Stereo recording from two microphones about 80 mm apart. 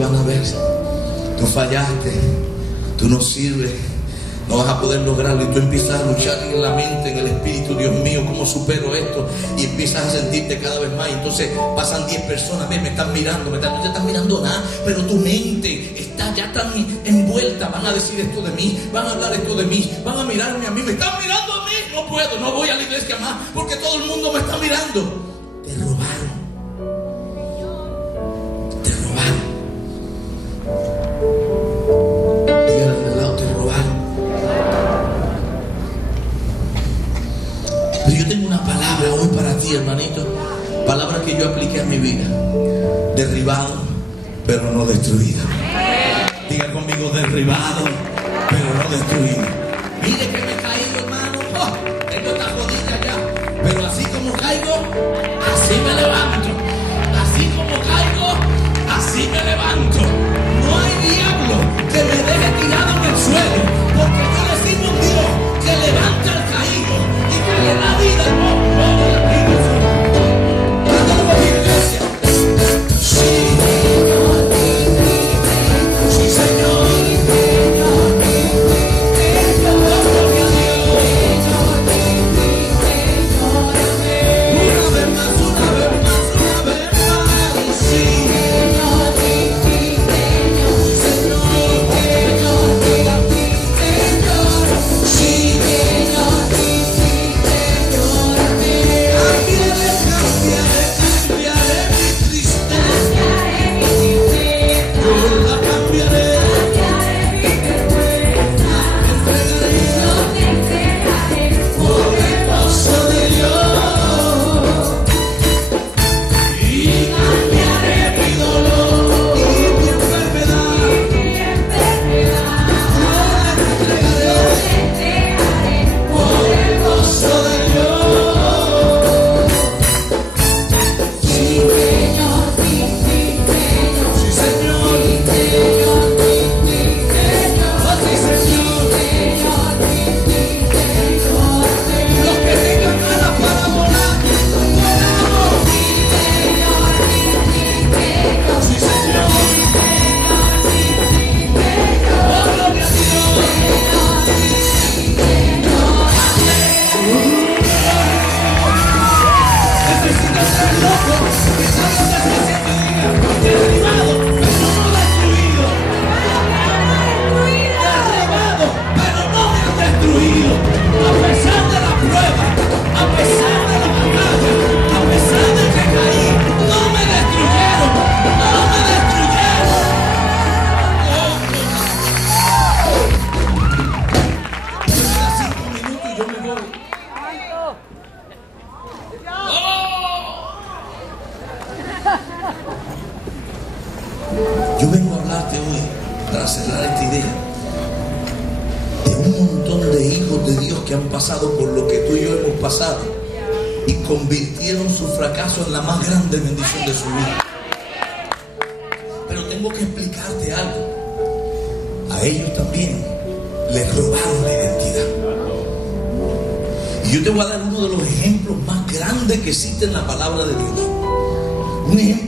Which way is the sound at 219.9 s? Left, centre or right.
Centre.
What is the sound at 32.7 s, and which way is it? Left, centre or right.
Music, centre.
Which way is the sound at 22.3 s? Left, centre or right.
Centre.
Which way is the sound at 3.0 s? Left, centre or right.
Centre.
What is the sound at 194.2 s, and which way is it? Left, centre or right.
Music, centre.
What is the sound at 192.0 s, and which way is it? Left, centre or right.
Chatter, right.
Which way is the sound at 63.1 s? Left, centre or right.
Centre.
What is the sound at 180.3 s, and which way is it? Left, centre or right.
Music, centre.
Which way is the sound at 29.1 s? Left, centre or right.
Centre.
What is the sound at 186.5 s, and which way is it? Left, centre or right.
Run, centre.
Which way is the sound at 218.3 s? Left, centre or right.
Centre.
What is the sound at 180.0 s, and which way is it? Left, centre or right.
Music, centre.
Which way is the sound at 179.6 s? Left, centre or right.
Centre.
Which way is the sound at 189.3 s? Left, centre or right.
Centre.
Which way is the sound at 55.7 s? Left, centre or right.
Centre.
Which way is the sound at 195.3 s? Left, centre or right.
Centre.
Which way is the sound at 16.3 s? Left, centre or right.
Centre.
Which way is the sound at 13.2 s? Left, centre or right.
Centre.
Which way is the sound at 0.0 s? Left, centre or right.
Centre.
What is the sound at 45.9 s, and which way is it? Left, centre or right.
Bleat, centre.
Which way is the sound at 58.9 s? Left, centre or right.
Centre.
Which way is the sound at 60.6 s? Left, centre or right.
Centre.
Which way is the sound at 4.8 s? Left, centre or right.
Centre.